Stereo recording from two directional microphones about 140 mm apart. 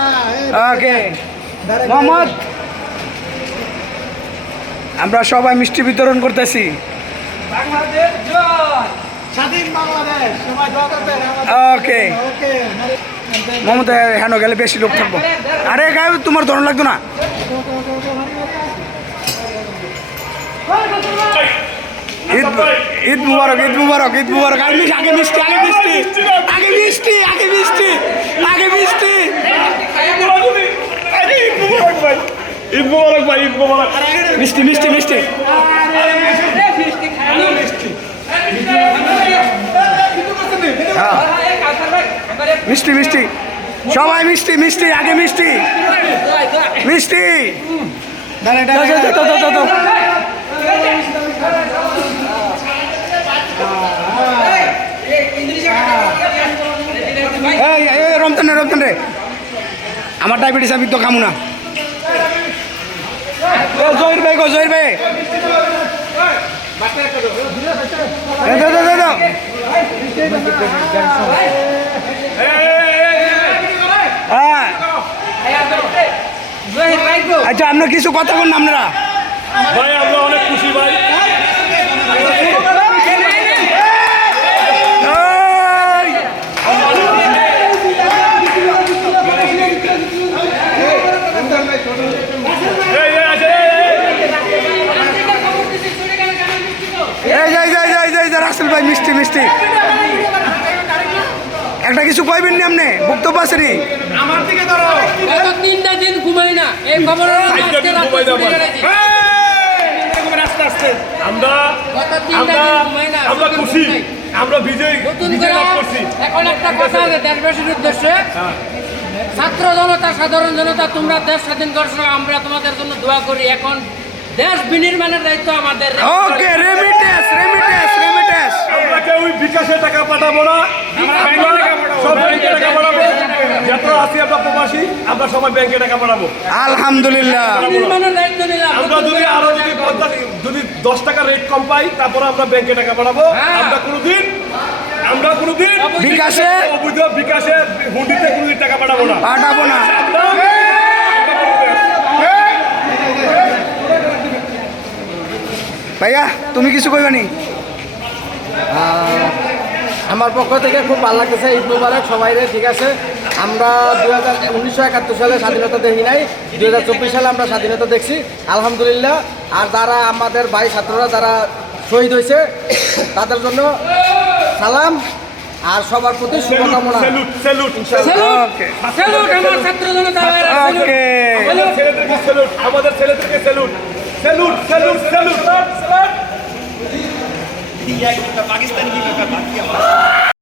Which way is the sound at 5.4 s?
15° right (ahead or behind).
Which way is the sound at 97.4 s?
25° right (ahead or behind).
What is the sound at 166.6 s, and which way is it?
A man's voice, 30° right (ahead or behind).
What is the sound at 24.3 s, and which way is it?
A man's voice, 45° right (ahead or behind).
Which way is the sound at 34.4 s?
55° right (ahead or behind).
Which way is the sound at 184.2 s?
25° right (ahead or behind).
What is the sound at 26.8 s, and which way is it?
Speech, 80° right.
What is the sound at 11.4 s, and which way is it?
Speech, 15° right (ahead or behind).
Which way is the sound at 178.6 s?
10° right (ahead or behind).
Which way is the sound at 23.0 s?
25° right (ahead or behind).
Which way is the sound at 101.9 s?
20° right (ahead or behind).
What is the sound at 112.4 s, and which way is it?
A man's voice, 15° right (ahead or behind).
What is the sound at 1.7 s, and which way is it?
A man's voice, 60° left (ahead or behind).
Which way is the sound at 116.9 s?
40° right (ahead or behind).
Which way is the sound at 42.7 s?
20° right (ahead or behind).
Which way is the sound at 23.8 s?
30° right (ahead or behind).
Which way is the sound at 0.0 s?
75° left (ahead or behind).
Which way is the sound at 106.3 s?
35° right (ahead or behind).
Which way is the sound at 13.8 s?
15° right (ahead or behind).